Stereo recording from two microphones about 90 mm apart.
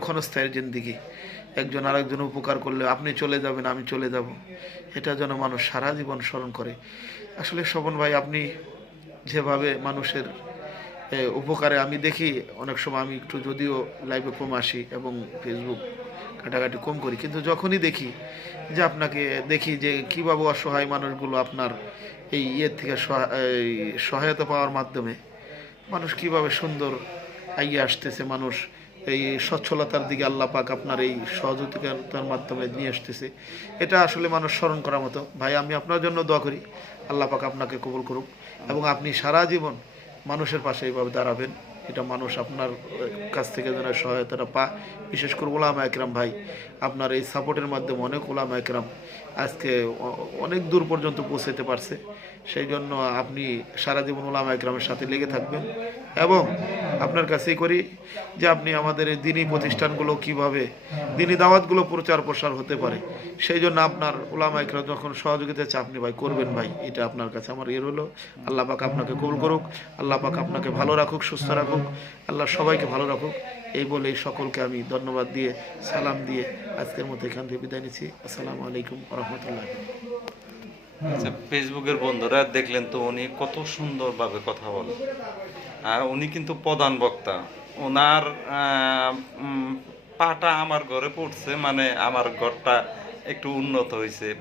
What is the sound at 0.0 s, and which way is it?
A man's voice, 40° right (ahead or behind).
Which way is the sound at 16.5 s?
30° right (ahead or behind).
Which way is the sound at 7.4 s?
40° right (ahead or behind).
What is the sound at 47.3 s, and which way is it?
A man's voice, 30° right (ahead or behind).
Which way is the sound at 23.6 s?
30° right (ahead or behind).